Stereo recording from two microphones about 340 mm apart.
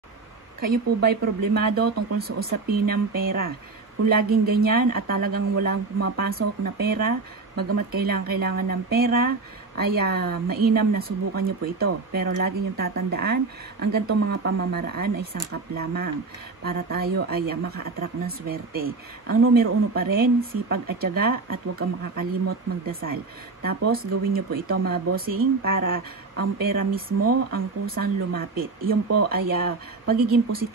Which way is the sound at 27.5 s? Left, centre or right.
Right.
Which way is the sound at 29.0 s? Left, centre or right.
Right.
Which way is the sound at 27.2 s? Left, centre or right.
Right.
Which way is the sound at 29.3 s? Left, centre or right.
Right.